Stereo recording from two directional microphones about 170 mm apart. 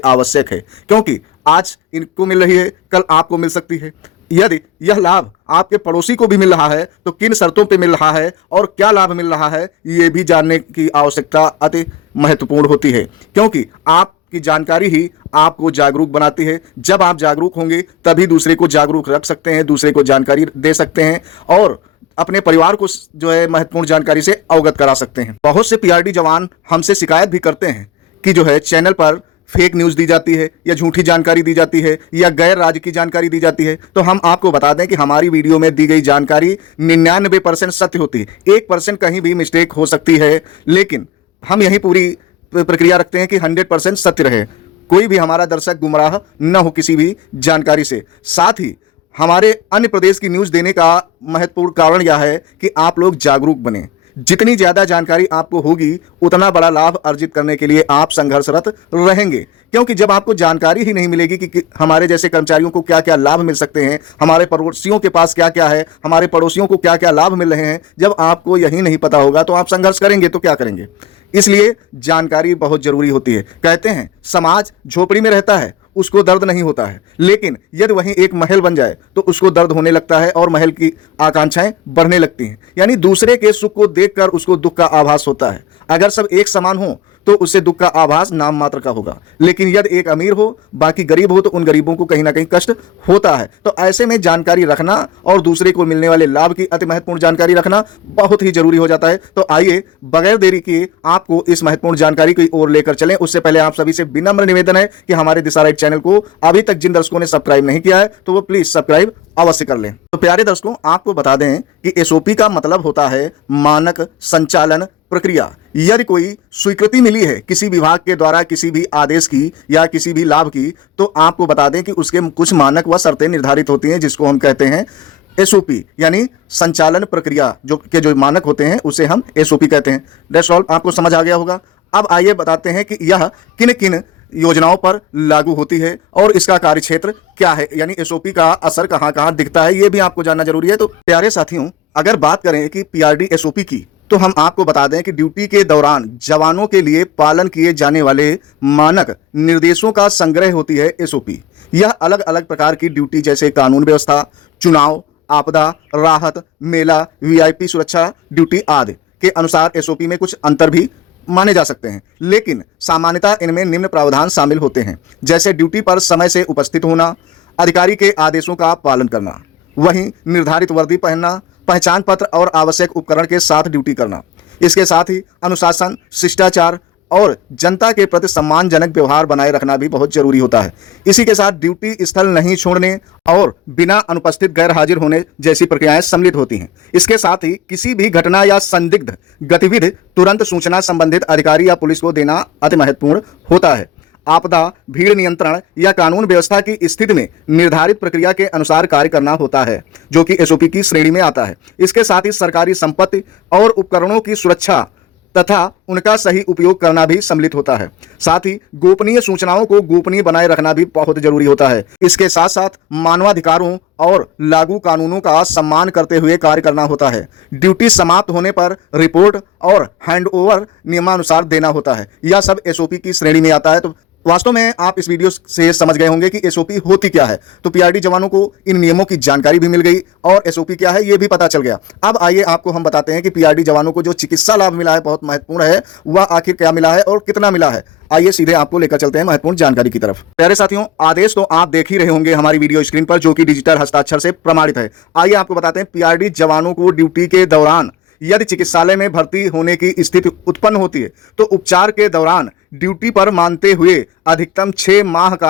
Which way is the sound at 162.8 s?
25° left (ahead or behind).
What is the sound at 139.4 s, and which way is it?
Speech, 30° left (ahead or behind).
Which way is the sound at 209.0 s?
20° left (ahead or behind).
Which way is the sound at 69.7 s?
30° left (ahead or behind).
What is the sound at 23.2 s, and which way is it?
A man's voice, 35° left (ahead or behind).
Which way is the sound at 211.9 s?
35° left (ahead or behind).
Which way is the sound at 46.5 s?
30° left (ahead or behind).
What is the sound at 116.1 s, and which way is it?
Speech, 30° left (ahead or behind).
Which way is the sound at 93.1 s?
30° left (ahead or behind).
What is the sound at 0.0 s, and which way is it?
A man's voice, 35° left (ahead or behind).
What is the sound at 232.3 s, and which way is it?
Speech, 30° left (ahead or behind).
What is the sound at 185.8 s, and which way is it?
Speech, 25° left (ahead or behind).